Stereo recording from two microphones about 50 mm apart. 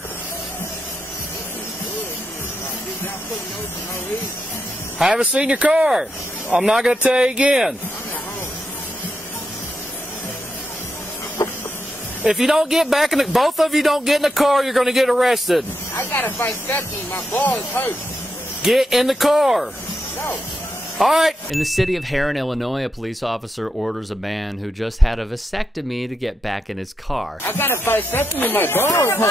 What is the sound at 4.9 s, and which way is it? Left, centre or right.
Speech, centre.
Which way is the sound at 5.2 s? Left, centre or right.
Right.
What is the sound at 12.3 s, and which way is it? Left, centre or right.
Speech, centre.